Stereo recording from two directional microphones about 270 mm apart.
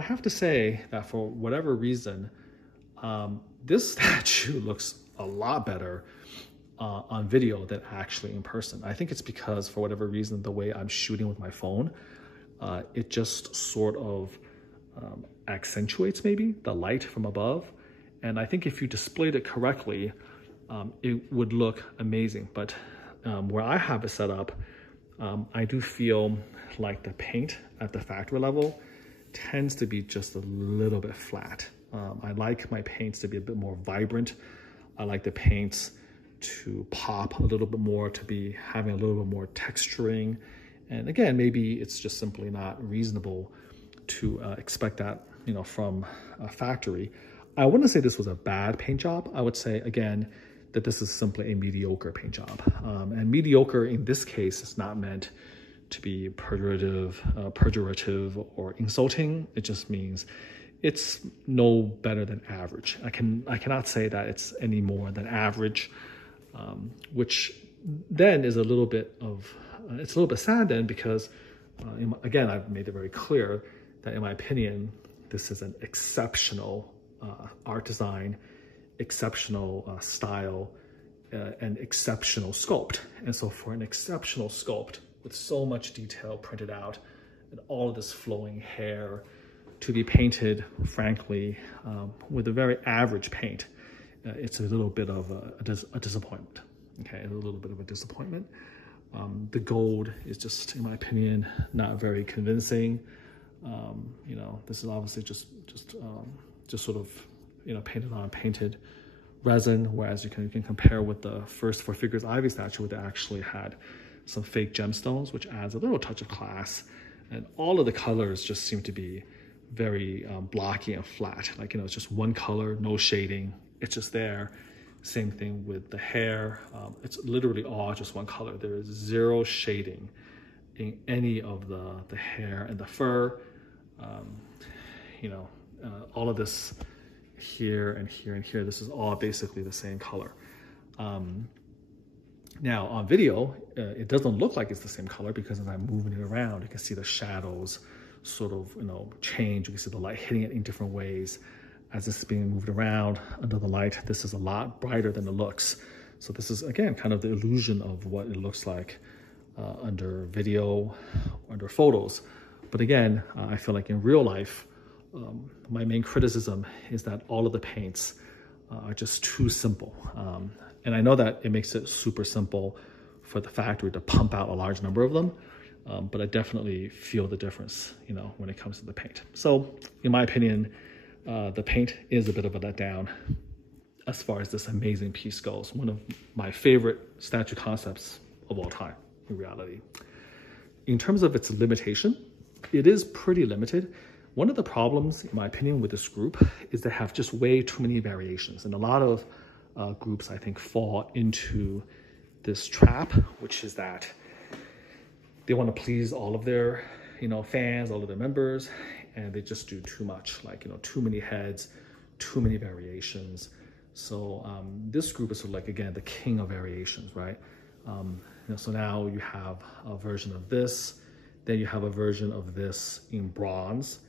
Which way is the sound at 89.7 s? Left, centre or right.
Centre.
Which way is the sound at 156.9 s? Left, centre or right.
Centre.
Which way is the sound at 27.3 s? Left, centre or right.
Centre.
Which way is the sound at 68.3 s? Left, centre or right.
Centre.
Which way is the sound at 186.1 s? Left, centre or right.
Centre.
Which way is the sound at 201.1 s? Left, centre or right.
Right.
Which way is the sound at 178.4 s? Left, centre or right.
Centre.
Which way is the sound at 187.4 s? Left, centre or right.
Centre.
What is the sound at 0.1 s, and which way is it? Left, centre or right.
Speech, centre.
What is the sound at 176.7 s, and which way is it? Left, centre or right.
Speech, right.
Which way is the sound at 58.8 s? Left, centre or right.
Centre.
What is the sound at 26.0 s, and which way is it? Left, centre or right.
Speech, centre.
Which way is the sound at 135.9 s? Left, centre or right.
Centre.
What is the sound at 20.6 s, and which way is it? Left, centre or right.
Speech, centre.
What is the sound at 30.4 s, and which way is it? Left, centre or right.
Speech, centre.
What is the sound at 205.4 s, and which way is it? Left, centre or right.
Speech, centre.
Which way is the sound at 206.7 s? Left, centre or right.
Centre.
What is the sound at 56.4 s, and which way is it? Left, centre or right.
Speech, centre.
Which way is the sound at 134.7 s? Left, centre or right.
Centre.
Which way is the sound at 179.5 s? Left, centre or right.
Centre.